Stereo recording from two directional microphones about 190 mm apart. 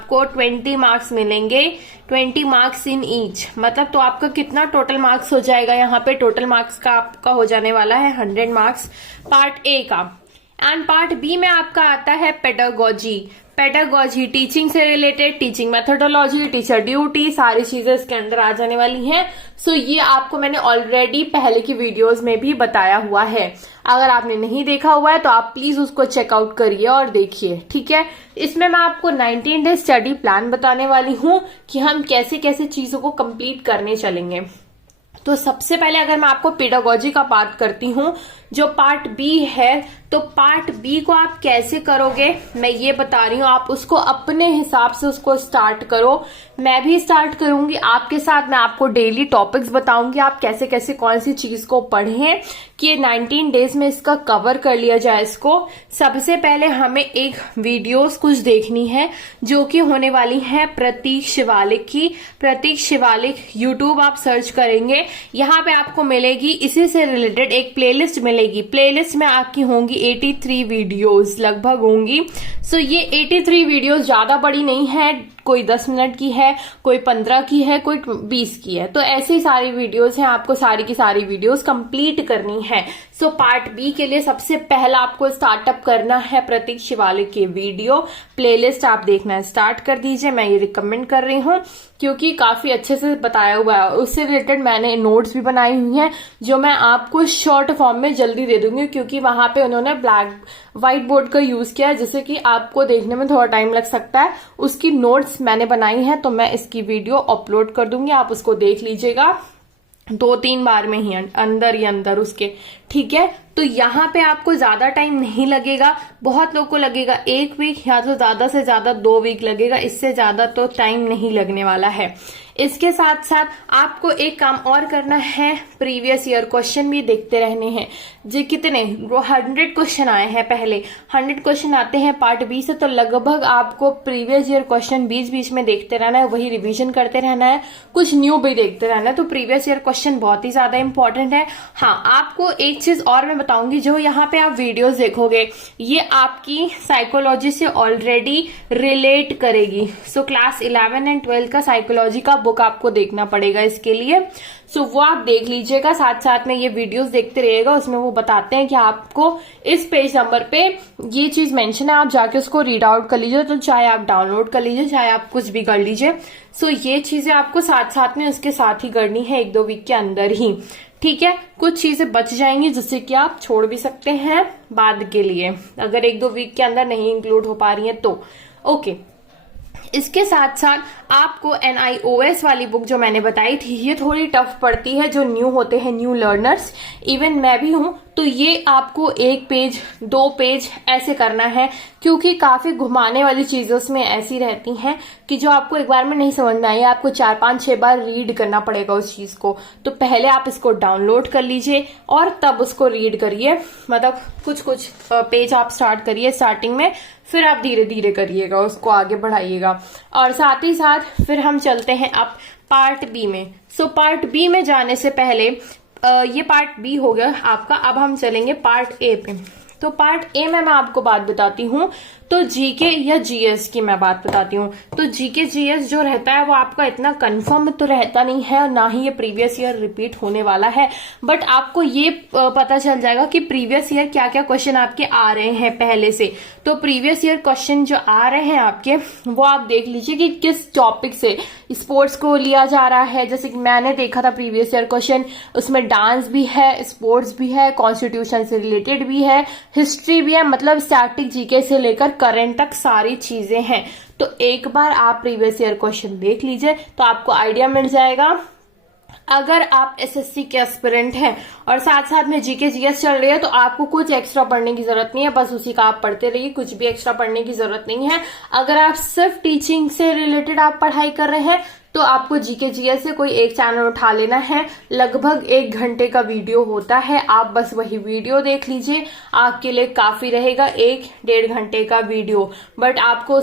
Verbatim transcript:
आपको twenty marks मिलेंगे, twenty marks in each. मतलब तो आपका कितना टोटल मार्क्स हो जाएगा, यहाँ पे टोटल मार्क्स का आपका हो जाने वाला है हंड्रेड मार्क्स पार्ट ए का। एंड पार्ट बी में आपका आता है पेडागोजी। पेडागोजी टीचिंग से related, teaching methodology, teacher duty, सारी चीजें इसके अंदर आ जाने वाली हैं। सो ये आपको मैंने ऑलरेडी पहले की वीडियोस में भी बताया हुआ है। अगर आपने नहीं देखा हुआ है तो आप प्लीज उसको चेकआउट करिए और देखिए, ठीक है। इसमें मैं आपको नाइनटीन डे स्टडी प्लान बताने वाली हूँ कि हम कैसे कैसे चीजों को कंप्लीट करने चलेंगे। तो सबसे पहले अगर मैं आपको पेडागोजी का बात करती हूँ, जो पार्ट बी है, तो पार्ट बी को आप कैसे करोगे मैं ये बता रही हूँ। आप उसको अपने हिसाब से उसको स्टार्ट करो, मैं भी स्टार्ट करूंगी आपके साथ। मैं आपको डेली टॉपिक्स बताऊंगी, आप कैसे कैसे कौन सी चीज को पढ़ें कि नाइनटीन डेज में इसका कवर कर लिया जाए इसको। सबसे पहले हमें एक वीडियोस कुछ देखनी है जो कि होने वाली है प्रतीक शिवालिक की। प्रतीक शिवालिक यूट्यूब आप सर्च करेंगे, यहाँ पे आपको मिलेगी इसी से रिलेटेड एक प्लेलिस्ट मिलेगी। प्लेलिस्ट में आपकी होंगी तिरासी वीडियोस लगभग होंगी। सो so, ये तिरासी वीडियोस ज्यादा बड़ी नहीं है, कोई दस मिनट की है, कोई पंद्रह की है, कोई बीस की है। तो ऐसी सारी वीडियोस हैं, आपको सारी की सारी वीडियोस कंप्लीट करनी है। सो so, पार्ट बी के लिए सबसे पहला आपको स्टार्टअप करना है प्रतीक शिवालिक के वीडियो। प्लेलिस्ट आप देखना स्टार्ट कर दीजिए, मैं ये रिकमेंड कर रही हूँ क्योंकि काफी अच्छे से बताया हुआ है। उससे रिलेटेड मैंने नोट्स भी बनाई हुई हैं जो मैं आपको शॉर्ट फॉर्म में जल्दी दे दूंगी, क्योंकि वहां पे उन्होंने ब्लैक व्हाइट बोर्ड का यूज किया है जिससे कि आपको देखने में थोड़ा टाइम लग सकता है। उसकी नोट्स मैंने बनाई है तो मैं इसकी वीडियो अपलोड कर दूंगी, आप उसको देख लीजिएगा दो तीन बार में ही अंदर ही अंदर उसके, ठीक है। तो यहाँ पे आपको ज्यादा टाइम नहीं लगेगा, बहुत लोगों को लगेगा एक वीक या तो ज्यादा से ज्यादा दो वीक लगेगा, इससे ज्यादा तो टाइम नहीं लगने वाला है। इसके साथ साथ आपको एक काम और करना है, प्रीवियस ईयर क्वेश्चन भी देखते रहने हैं। जो कितने हंड्रेड क्वेश्चन आए हैं, पहले हंड्रेड क्वेश्चन आते हैं पार्ट बी से, तो लगभग आपको प्रीवियस ईयर क्वेश्चन बीच बीच में देखते रहना है, वही रिवीजन करते रहना है, कुछ न्यू भी देखते रहना है। तो प्रीवियस ईयर क्वेश्चन बहुत ही ज्यादा इंपॉर्टेंट है। हाँ, आपको एक चीज और मैं बताऊंगी, जो यहाँ पे आप वीडियोस देखोगे ये आपकी साइकोलॉजी से ऑलरेडी रिलेट करेगी। So class eleven and twelfth का साइकोलॉजी का बुक आपको देखना पड़ेगा इसके लिए। सो so, वो आप देख लीजिएगा, साथ साथ में ये वीडियोस देखते रहिएगा। उसमें वो बताते हैं कि आपको इस पेज नंबर पे ये चीज मेंशन है, आप जाके उसको रीड आउट कर लीजिए। तो चाहे आप डाउनलोड कर लीजिए, चाहे आप कुछ भी कर लीजिए। सो so, ये चीजें आपको साथ साथ में उसके साथ ही करनी है, एक दो वीक के अंदर ही, ठीक है। कुछ चीजें बच जाएंगी जिससे कि आप छोड़ भी सकते हैं बाद के लिए, अगर एक दो वीक के अंदर नहीं इंक्लूड हो पा रही है तो ओके। इसके साथ साथ आपको एन आई ओ एस वाली बुक जो मैंने बताई थी, ये थोड़ी टफ पड़ती है जो न्यू होते हैं, न्यू लर्नर्स, इवन मैं भी हूं। तो ये आपको एक पेज दो पेज ऐसे करना है, क्योंकि काफी घुमाने वाली चीजें उसमें ऐसी रहती हैं कि जो आपको एक बार में नहीं समझ में आई, आपको चार पांच छह बार रीड करना पड़ेगा उस चीज को। तो पहले आप इसको डाउनलोड कर लीजिए और तब उसको रीड करिए, मतलब कुछ कुछ पेज आप स्टार्ट करिए स्टार्टिंग में, फिर आप धीरे धीरे करिएगा, उसको आगे बढ़ाइएगा। और साथ ही साथ फिर हम चलते हैं अब पार्ट बी में। सो पार्ट बी में जाने से पहले Uh, ये पार्ट बी हो गया आपका, अब हम चलेंगे पार्ट ए पे। तो पार्ट ए में मैं आपको बात बताती हूँ, तो जीके या जीएस की मैं बात बताती हूँ। तो जीके जीएस जो रहता है वो आपका इतना कंफर्म तो रहता नहीं है, ना ही ये प्रीवियस ईयर रिपीट होने वाला है, बट आपको ये पता चल जाएगा कि प्रीवियस ईयर क्या क्या क्वेश्चन आपके आ रहे हैं पहले से। तो प्रीवियस ईयर क्वेश्चन जो आ रहे हैं आपके, वो आप देख लीजिए कि किस टॉपिक से स्पोर्ट्स को लिया जा रहा है। जैसे कि मैंने देखा था प्रीवियस ईयर क्वेश्चन, उसमें डांस भी है, स्पोर्ट्स भी है, कॉन्स्टिट्यूशन से रिलेटेड भी है, हिस्ट्री भी है, मतलब स्टैटिक जीके से लेकर करंट तक सारी चीजें हैं। तो एक बार आप प्रीवियस ईयर क्वेश्चन देख लीजिए तो आपको आइडिया मिल जाएगा। अगर आप एसएससी के एस्पिरेंट हैं और साथ साथ में जीके जीएस चल रही है, तो आपको कुछ एक्स्ट्रा पढ़ने की जरूरत नहीं है, बस उसी का आप पढ़ते रहिए, कुछ भी एक्स्ट्रा पढ़ने की जरूरत नहीं है। अगर आप सिर्फ टीचिंग से रिलेटेड आप पढ़ाई कर रहे हैं तो आपको जीके जीएस से कोई एक चैनल उठा लेना है, लगभग एक घंटे का वीडियो होता है, आप बस वही वीडियो देख लीजिए, आपके लिए काफी रहेगा एक डेढ़ घंटे का वीडियो। बट आपको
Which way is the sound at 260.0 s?
40° right (ahead or behind).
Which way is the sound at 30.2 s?
20° right (ahead or behind).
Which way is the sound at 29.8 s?
Centre (ahead or behind).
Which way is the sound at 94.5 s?
25° right (ahead or behind).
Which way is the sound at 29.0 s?
25° left (ahead or behind).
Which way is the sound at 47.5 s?
10° right (ahead or behind).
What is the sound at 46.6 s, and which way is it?
A woman's voice, 35° right (ahead or behind).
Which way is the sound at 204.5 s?
50° right (ahead or behind).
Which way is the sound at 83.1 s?
45° right (ahead or behind).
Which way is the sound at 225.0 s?
50° right (ahead or behind).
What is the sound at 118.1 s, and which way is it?
A woman's voice, 40° right (ahead or behind).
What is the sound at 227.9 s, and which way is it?
A woman's voice, 35° right (ahead or behind).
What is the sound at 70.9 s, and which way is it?
A woman's voice, 40° right (ahead or behind).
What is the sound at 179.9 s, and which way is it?
A woman's voice, 45° right (ahead or behind).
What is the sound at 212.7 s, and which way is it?
A woman's voice, 45° right (ahead or behind).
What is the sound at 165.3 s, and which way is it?
A woman's voice, 40° right (ahead or behind).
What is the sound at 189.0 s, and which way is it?
Speech, 30° right (ahead or behind).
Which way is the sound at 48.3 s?
10° left (ahead or behind).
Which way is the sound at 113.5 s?
45° right (ahead or behind).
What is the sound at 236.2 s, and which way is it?
A woman's voice, 45° right (ahead or behind).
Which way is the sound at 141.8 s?
45° right (ahead or behind).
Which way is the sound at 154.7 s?
30° right (ahead or behind).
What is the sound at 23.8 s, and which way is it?
A woman's voice, 20° right (ahead or behind).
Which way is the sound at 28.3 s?
5° left (ahead or behind).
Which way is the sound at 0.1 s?
45° right (ahead or behind).